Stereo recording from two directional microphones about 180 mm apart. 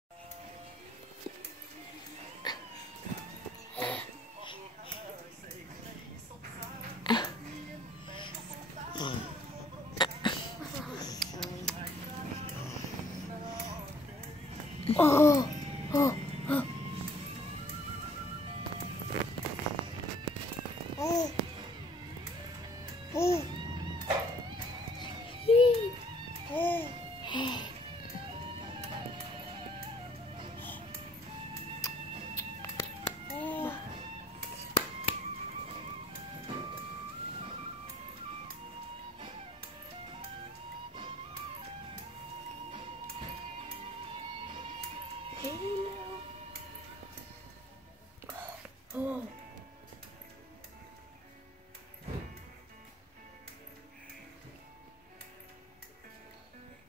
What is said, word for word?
Oh, oh, oh. Oh. Oh. Oh. Oh.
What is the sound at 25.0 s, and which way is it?
Music, 35° left (ahead or behind).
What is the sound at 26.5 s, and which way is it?
Music, 10° left (ahead or behind).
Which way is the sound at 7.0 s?
25° left (ahead or behind).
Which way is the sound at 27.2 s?
25° left (ahead or behind).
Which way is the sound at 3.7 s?
5° left (ahead or behind).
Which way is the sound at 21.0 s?
20° left (ahead or behind).